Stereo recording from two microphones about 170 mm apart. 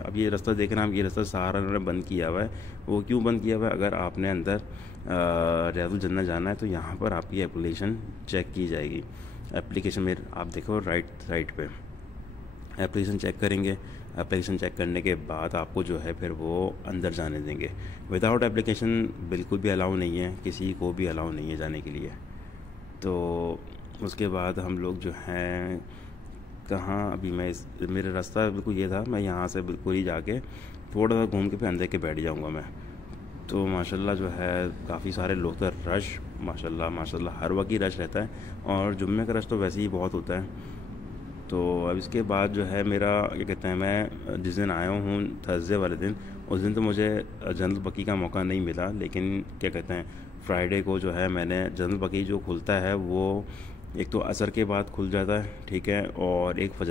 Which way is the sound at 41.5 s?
15° left (ahead or behind).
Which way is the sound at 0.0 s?
20° left (ahead or behind).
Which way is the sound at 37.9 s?
15° left (ahead or behind).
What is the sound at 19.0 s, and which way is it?
Speech, 15° left (ahead or behind).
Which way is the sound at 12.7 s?
20° left (ahead or behind).